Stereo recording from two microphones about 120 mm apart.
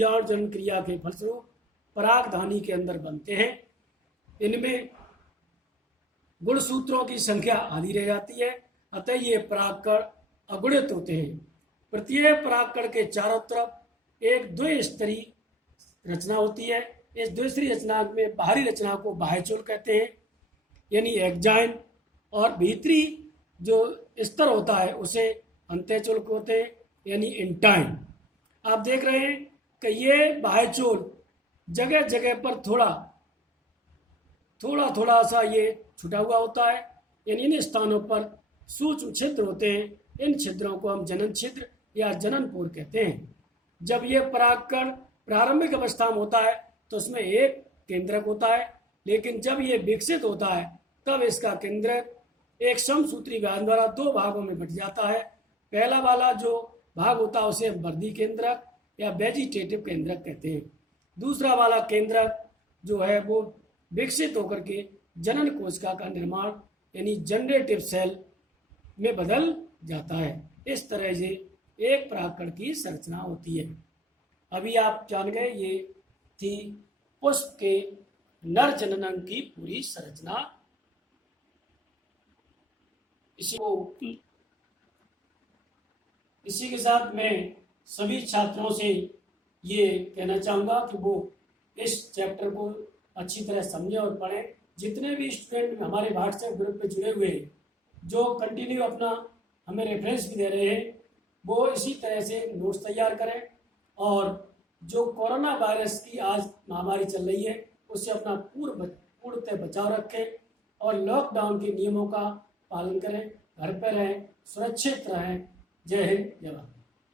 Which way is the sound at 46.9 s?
90° right.